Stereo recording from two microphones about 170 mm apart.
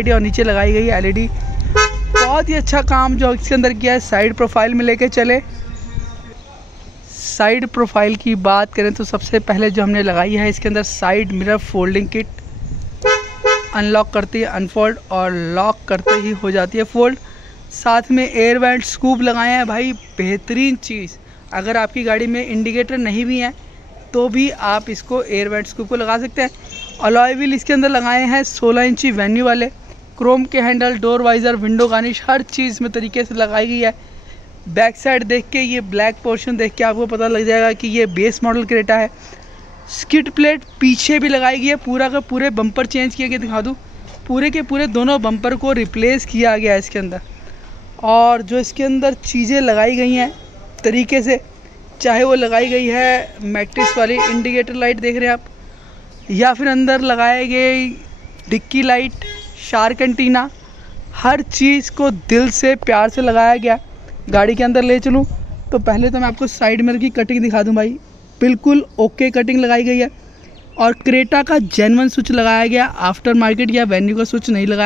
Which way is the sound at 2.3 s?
15° right (ahead or behind).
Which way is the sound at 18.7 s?
5° right (ahead or behind).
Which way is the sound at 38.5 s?
15° right (ahead or behind).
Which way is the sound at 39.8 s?
5° right (ahead or behind).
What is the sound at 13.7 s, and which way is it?
Speech, 5° right (ahead or behind).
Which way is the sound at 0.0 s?
10° right (ahead or behind).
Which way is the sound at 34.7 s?
10° right (ahead or behind).